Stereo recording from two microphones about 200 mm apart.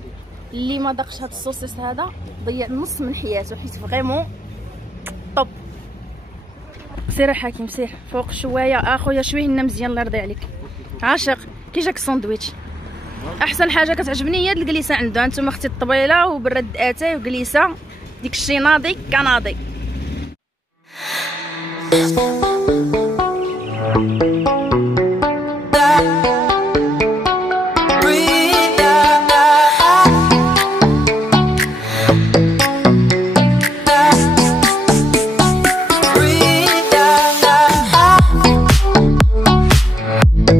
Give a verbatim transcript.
اللي ما داقش هاد الصوصيص هذا ضيع نص من حياته، حيت فريمون طوب. سير الحكيم سير فوق شويه اخويا، شويه لنا مزيان الله يرضي عليك. عاشق كي جاك الساندويتش؟ احسن حاجه كتعجبني هي الكليسه عنده. انتم اختي الطبيله وبرد اتاي وكليسه ديك الشي ناضي كناضي.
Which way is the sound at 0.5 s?
20° right (ahead or behind).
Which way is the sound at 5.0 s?
10° right (ahead or behind).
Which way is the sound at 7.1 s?
10° right (ahead or behind).